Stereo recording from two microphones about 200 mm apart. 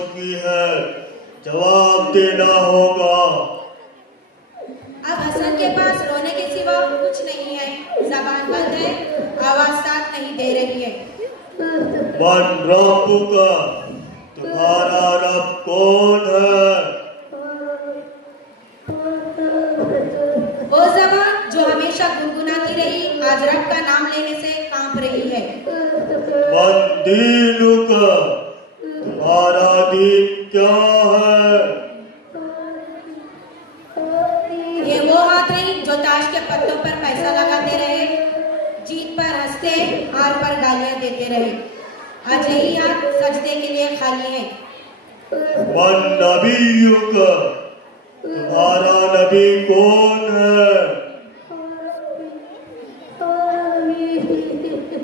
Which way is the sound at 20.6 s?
45° left (ahead or behind).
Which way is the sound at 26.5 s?
45° left (ahead or behind).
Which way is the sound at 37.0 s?
50° left (ahead or behind).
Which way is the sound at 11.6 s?
45° left (ahead or behind).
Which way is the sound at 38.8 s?
50° left (ahead or behind).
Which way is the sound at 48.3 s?
45° left (ahead or behind).